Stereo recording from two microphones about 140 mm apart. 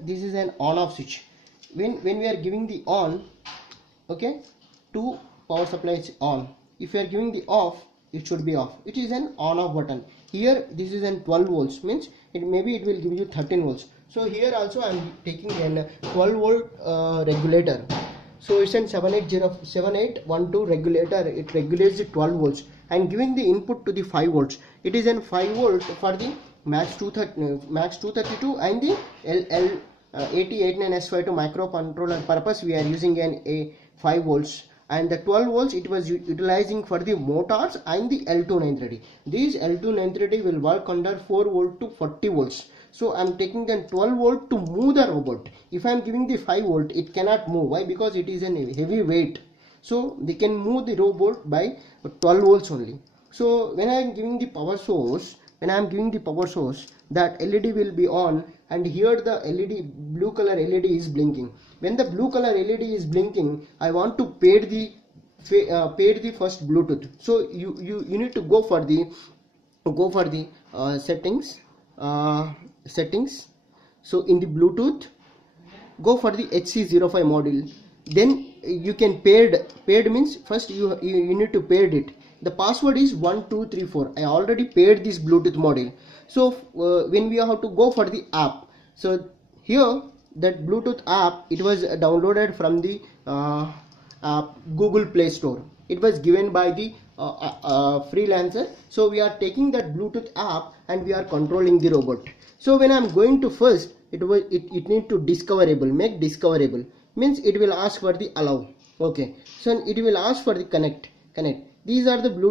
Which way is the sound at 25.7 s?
40° right (ahead or behind).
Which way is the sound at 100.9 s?
25° right (ahead or behind).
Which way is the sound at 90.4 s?
30° right (ahead or behind).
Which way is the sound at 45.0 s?
30° right (ahead or behind).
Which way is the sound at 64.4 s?
25° right (ahead or behind).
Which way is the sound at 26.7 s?
30° right (ahead or behind).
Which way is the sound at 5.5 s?
45° right (ahead or behind).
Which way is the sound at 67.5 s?
25° right (ahead or behind).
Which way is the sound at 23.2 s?
20° right (ahead or behind).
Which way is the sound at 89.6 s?
25° right (ahead or behind).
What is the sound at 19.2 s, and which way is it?
Speech, 40° right (ahead or behind).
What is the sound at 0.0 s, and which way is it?
Speech, 50° right (ahead or behind).